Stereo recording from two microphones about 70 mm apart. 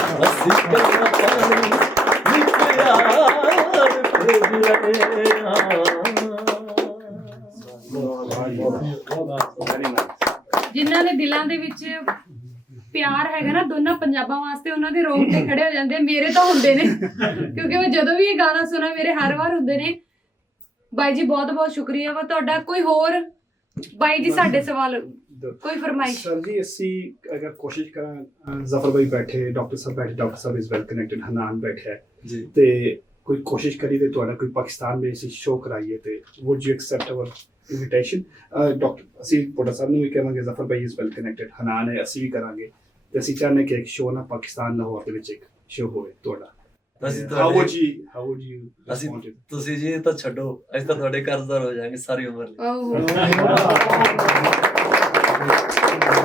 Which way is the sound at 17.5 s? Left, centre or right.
Centre.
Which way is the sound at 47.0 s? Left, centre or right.
Centre.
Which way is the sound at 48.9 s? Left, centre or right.
Centre.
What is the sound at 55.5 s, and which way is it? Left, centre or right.
Applause, right.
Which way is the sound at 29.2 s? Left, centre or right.
Right.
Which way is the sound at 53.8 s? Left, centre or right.
Centre.